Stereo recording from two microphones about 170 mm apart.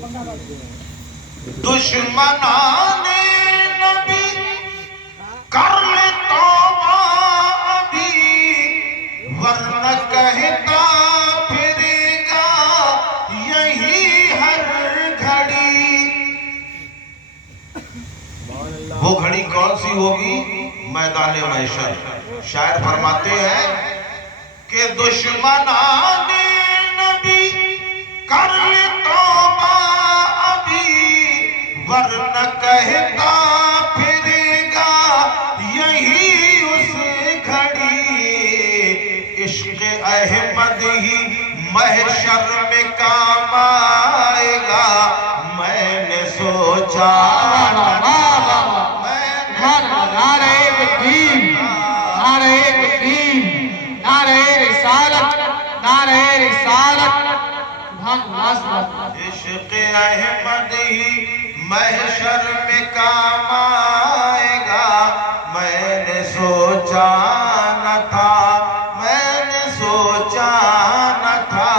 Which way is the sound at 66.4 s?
25° left (ahead or behind).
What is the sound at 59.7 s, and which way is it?
Chant, 25° left (ahead or behind).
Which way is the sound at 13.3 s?
25° left (ahead or behind).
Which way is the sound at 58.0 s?
25° left (ahead or behind).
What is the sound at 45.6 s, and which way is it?
Music, 25° left (ahead or behind).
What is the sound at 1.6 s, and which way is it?
Music, 25° left (ahead or behind).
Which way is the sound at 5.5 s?
25° left (ahead or behind).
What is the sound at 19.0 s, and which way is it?
Music, 25° left (ahead or behind).